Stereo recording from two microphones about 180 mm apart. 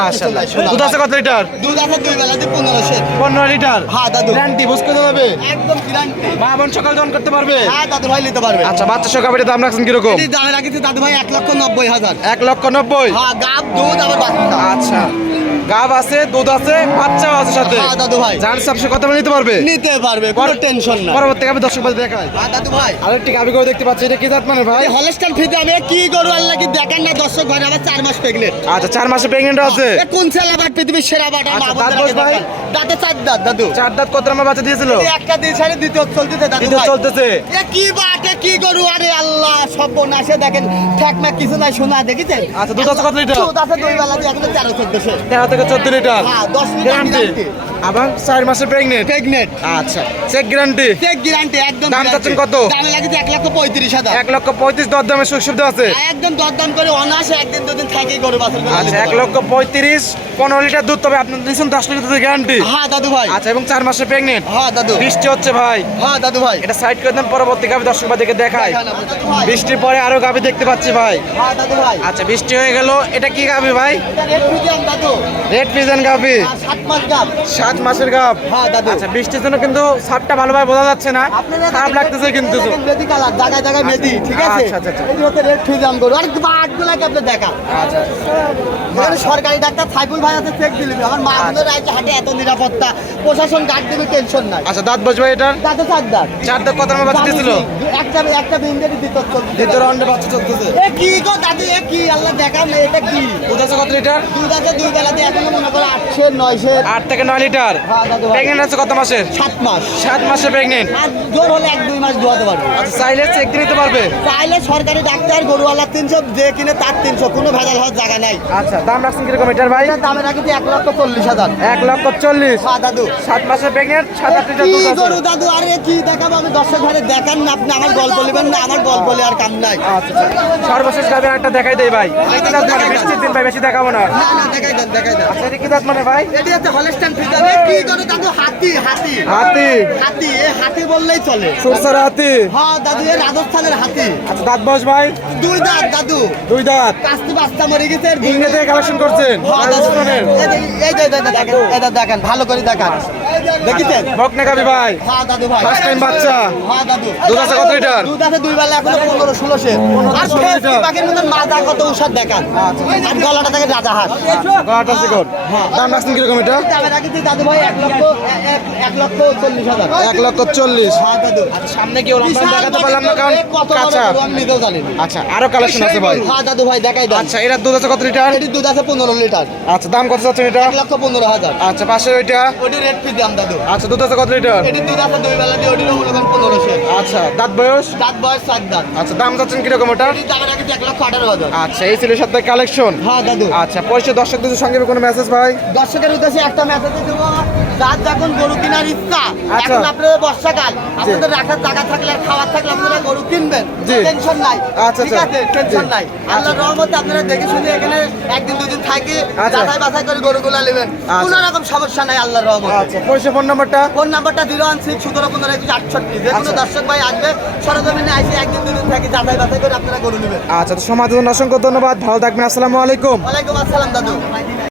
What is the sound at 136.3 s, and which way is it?
Speech, 65° left (ahead or behind).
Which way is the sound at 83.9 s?
35° left (ahead or behind).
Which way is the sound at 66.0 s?
30° right (ahead or behind).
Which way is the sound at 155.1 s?
45° left (ahead or behind).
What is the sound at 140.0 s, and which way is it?
Speech, 50° left (ahead or behind).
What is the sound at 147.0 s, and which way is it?
Speech, 50° left (ahead or behind).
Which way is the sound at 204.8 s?
15° left (ahead or behind).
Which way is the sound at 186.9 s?
10° left (ahead or behind).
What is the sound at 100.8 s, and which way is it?
Speech, 40° left (ahead or behind).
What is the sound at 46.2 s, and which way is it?
Speech, 40° right (ahead or behind).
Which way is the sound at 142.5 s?
40° left (ahead or behind).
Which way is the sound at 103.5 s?
30° left (ahead or behind).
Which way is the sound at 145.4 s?
45° left (ahead or behind).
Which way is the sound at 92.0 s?
40° left (ahead or behind).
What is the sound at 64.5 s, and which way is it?
Speech, 35° right (ahead or behind).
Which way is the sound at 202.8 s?
10° right (ahead or behind).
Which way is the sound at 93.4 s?
30° left (ahead or behind).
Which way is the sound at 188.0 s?
25° left (ahead or behind).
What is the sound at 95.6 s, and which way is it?
A man's voice, 25° left (ahead or behind).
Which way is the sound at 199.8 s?
5° right (ahead or behind).